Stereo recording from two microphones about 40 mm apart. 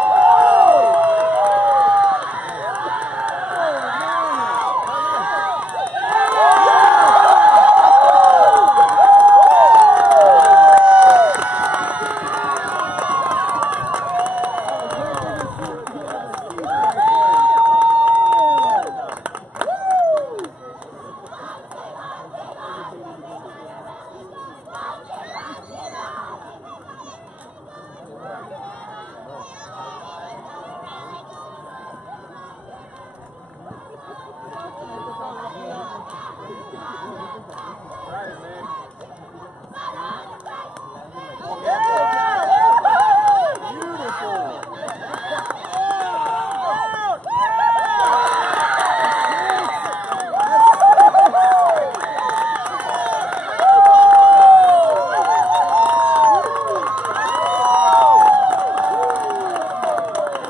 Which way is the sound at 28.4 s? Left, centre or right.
Left.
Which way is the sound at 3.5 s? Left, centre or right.
Right.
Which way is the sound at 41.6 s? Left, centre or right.
Right.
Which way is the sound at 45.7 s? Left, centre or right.
Right.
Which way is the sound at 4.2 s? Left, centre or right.
Right.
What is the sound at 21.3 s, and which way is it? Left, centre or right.
Battle cry, right.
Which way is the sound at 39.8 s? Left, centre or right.
Right.